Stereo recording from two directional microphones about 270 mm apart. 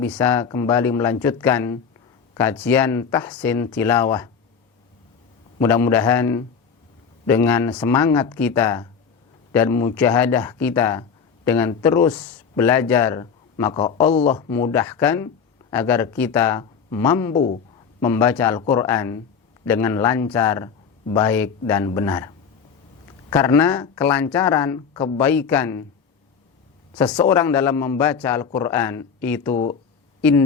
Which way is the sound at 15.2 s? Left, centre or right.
Centre.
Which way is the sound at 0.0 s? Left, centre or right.
Centre.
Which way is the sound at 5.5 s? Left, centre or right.
Centre.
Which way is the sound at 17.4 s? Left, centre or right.
Left.